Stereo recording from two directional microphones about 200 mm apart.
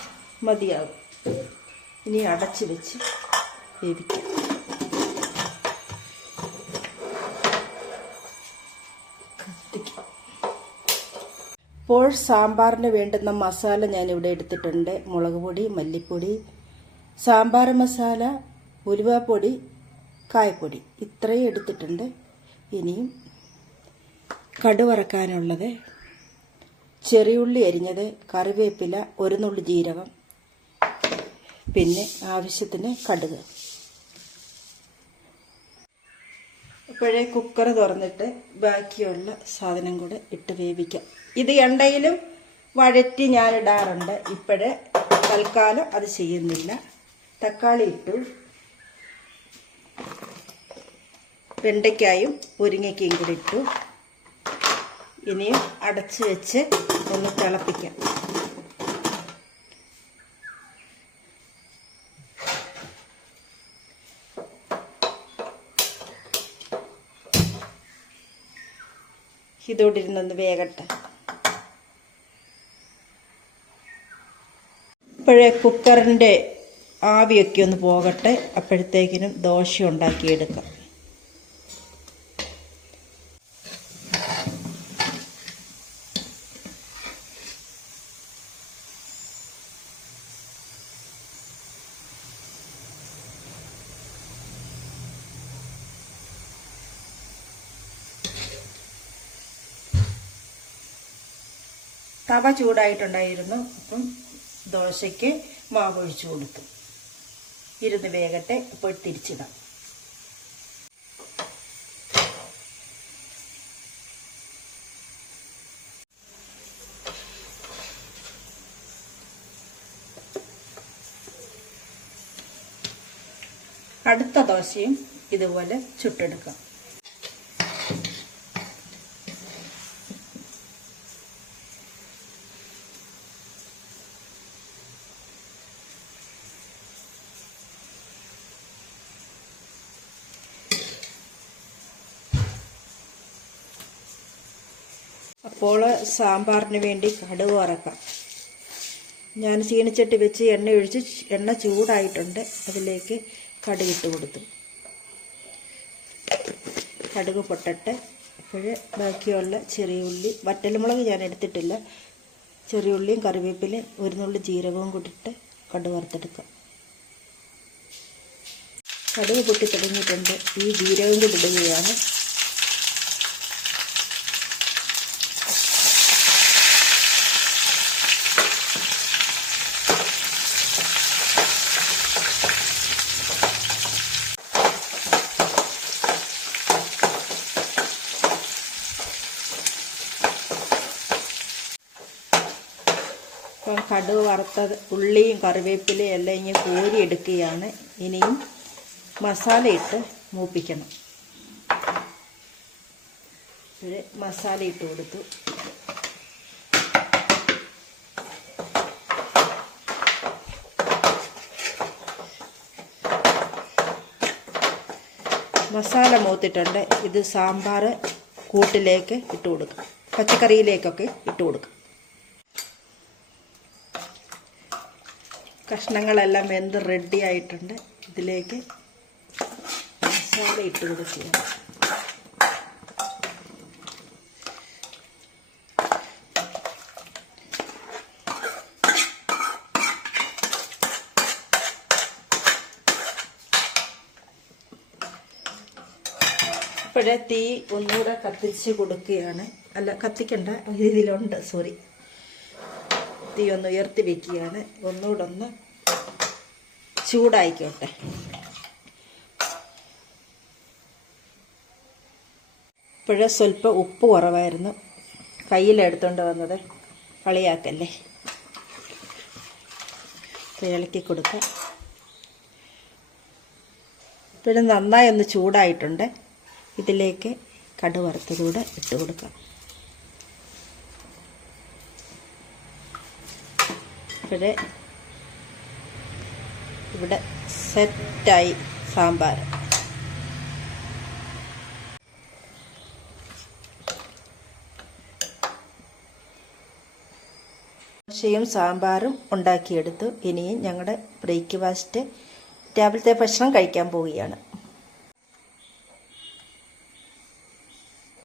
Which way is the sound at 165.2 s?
40° left (ahead or behind).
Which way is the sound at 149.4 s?
50° left (ahead or behind).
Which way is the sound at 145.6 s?
45° left (ahead or behind).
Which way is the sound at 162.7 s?
35° left (ahead or behind).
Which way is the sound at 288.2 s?
35° left (ahead or behind).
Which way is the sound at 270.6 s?
45° left (ahead or behind).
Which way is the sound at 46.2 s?
45° left (ahead or behind).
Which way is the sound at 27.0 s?
20° right (ahead or behind).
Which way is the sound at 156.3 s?
50° left (ahead or behind).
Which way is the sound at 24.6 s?
35° right (ahead or behind).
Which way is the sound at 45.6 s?
35° left (ahead or behind).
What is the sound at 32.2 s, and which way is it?
A woman's voice, 25° right (ahead or behind).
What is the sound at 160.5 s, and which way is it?
A woman's voice, 45° left (ahead or behind).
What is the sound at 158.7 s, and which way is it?
A woman's voice, 45° left (ahead or behind).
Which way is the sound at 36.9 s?
40° left (ahead or behind).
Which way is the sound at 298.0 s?
Centre (ahead or behind).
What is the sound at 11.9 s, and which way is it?
A woman's voice, 20° right (ahead or behind).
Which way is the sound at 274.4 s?
35° left (ahead or behind).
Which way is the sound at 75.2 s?
40° left (ahead or behind).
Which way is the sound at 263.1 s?
35° left (ahead or behind).